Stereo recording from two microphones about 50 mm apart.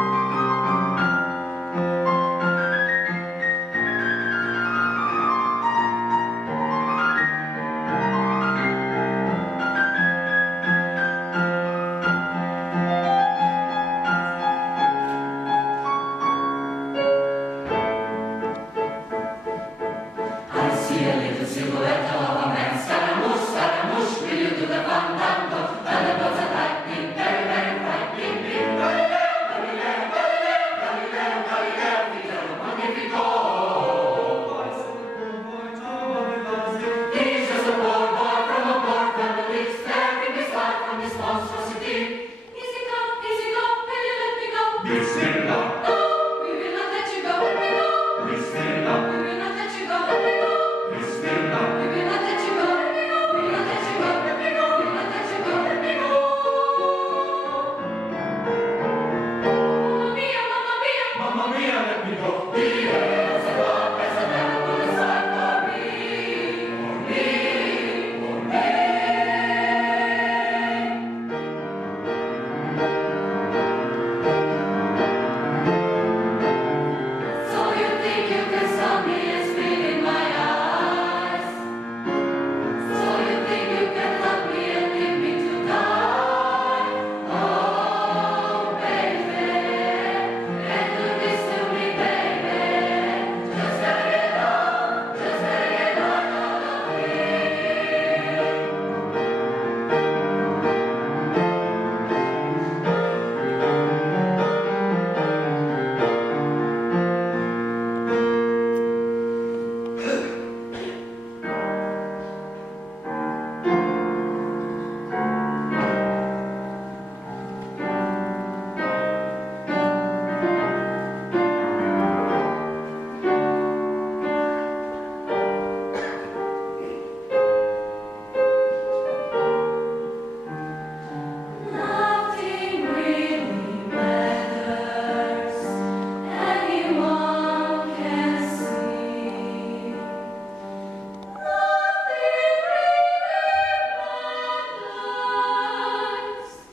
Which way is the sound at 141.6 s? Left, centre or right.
Centre.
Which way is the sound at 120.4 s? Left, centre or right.
Centre.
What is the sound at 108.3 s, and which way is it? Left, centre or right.
Music, centre.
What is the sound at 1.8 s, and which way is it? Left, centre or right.
Music, centre.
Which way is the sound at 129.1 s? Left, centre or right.
Left.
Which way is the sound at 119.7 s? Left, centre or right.
Left.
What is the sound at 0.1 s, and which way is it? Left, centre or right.
Music, centre.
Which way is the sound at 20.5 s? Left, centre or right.
Centre.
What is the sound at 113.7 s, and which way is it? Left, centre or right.
Music, centre.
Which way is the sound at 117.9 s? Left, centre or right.
Centre.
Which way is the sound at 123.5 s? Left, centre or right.
Centre.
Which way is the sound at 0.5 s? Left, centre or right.
Left.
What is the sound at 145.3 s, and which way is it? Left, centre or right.
Choir, centre.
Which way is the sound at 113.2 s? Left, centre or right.
Left.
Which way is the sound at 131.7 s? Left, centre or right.
Centre.